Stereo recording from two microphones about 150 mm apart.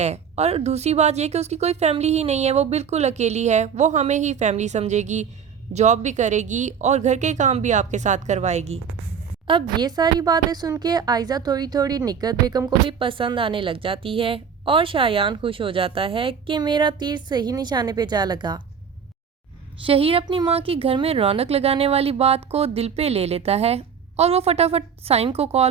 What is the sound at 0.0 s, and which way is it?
Speech, 45° right (ahead or behind).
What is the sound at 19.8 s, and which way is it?
A woman's voice, 40° right (ahead or behind).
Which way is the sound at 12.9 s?
35° right (ahead or behind).